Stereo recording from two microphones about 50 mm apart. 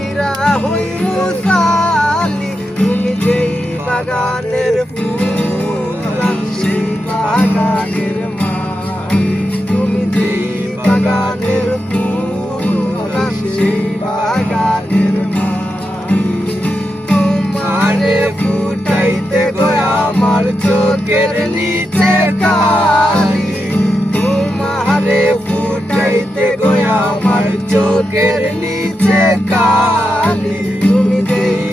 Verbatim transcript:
হই মুসালি তুমি যেই বাগানের ফুল সেই বাগানের মালি তুমি যেই বাগানের ফুল সেই বাগানের মালি তোমারে ফুটাইতে গো আমার চোখের নিচে কালি তোমারে ফুটাইতে গো আমার চোখের নিচে কালি তুমি যেই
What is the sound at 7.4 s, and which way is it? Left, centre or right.
Music, left.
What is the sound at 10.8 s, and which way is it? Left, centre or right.
Music, left.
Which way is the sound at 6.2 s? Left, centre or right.
Left.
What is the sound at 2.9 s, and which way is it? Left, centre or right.
Music, left.